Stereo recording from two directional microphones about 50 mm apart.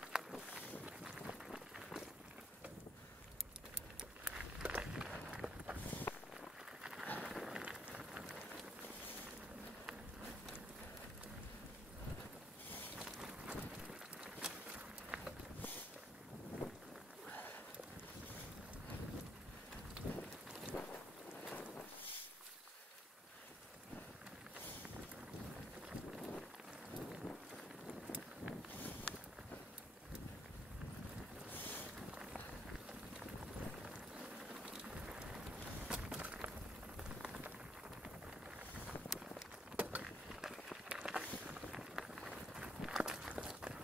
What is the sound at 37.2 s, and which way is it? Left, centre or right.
Rain, centre.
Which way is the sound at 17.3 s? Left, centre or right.
Left.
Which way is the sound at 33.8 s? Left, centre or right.
Centre.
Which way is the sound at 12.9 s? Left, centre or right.
Centre.